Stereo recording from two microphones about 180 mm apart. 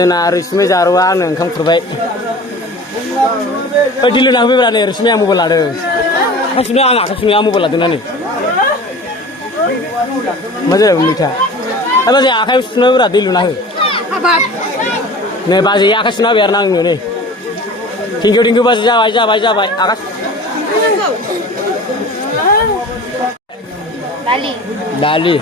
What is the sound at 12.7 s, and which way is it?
A man's voice, 25° left (ahead or behind).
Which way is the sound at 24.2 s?
30° right (ahead or behind).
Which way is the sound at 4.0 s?
25° left (ahead or behind).